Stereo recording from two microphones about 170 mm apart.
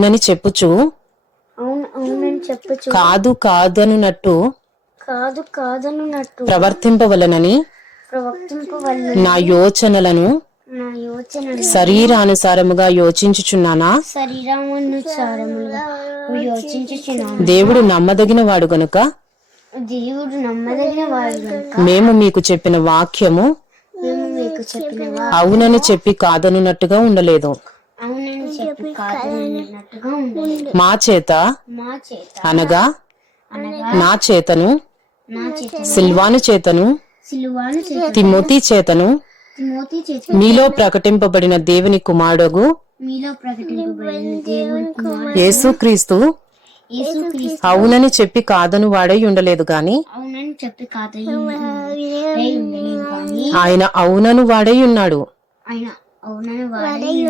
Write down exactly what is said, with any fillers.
అని చెప్పుచు అవును అవునని చెప్పుచు కాదు కాదనునట్టు కాదు కాదనునట్టు ప్రవర్తింపవలనని ప్రవర్తింపవలనని నా యోచనలను నా యోచనలను శరీరానుసారముగా యోచించుచున్నానా శరీరానుసారముగా యోచించుచున్నానా దేవుడు నమ్మదగిన వాడు గనుక దేవుడు నమ్మదగిన వాడు గనుక మేము మీకు చెప్పిన వాక్యము మేము మీకు చెప్పిన వాక్యము అవునని చెప్పి కాదనున్నట్టుగా ఉండలేదు అవునని చెప్పి కాదనున్నట్టుగా ఉండలేదు మా చేత మా చేత అనగా అనగా నా చేతను నా చేతను సిల్వాను చేతను సిల్వాను చేతను తిమోతి చేతను తిమోతి చేతను మీలో ప్రకటింపబడిన దేవుని కుమారుడు మీలో ప్రకటింపబడిన దేవుని కుమారుడు యేసుక్రీస్తు యేసుక్రీస్తు అవునని చెప్పి కాదను వాడై ఉండలేదు గాని అవునని చెప్పి కాదై ఉండలేదు గాని ఆయన అవునను వాడై ఉన్నాడు ఆయన అవునను వాడై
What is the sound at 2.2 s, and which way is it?
Speech, 15° left (ahead or behind).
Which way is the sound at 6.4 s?
25° left (ahead or behind).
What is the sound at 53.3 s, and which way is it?
Speech, centre (ahead or behind).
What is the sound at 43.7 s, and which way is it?
Speech, 5° right (ahead or behind).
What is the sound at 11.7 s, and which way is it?
Speech, 25° left (ahead or behind).